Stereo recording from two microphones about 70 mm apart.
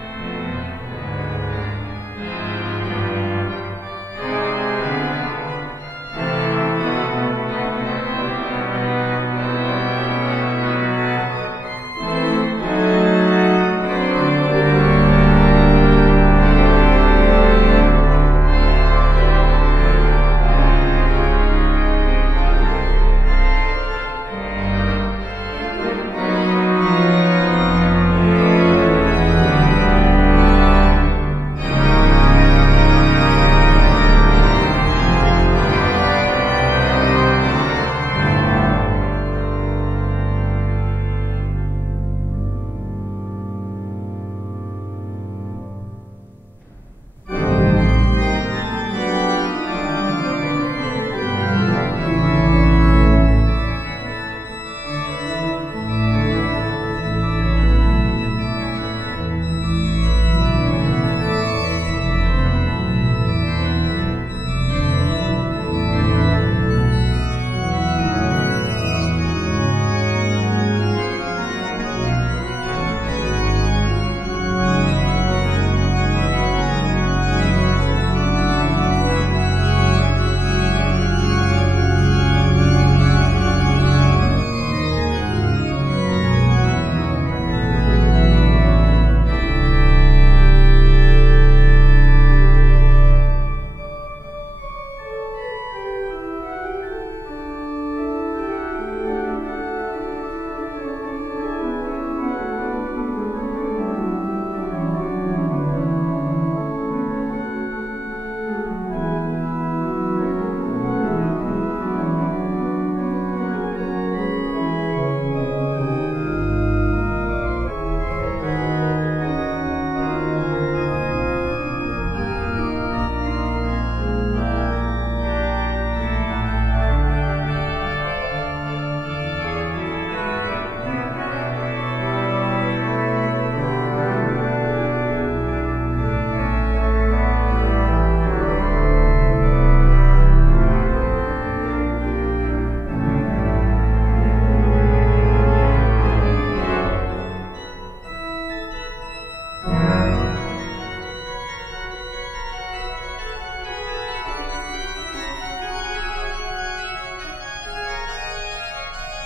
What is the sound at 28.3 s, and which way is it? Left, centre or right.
Music, left.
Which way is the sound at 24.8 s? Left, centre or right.
Left.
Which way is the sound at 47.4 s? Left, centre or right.
Left.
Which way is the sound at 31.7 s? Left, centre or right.
Left.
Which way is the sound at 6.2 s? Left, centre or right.
Left.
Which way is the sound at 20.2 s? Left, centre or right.
Left.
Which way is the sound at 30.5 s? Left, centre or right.
Right.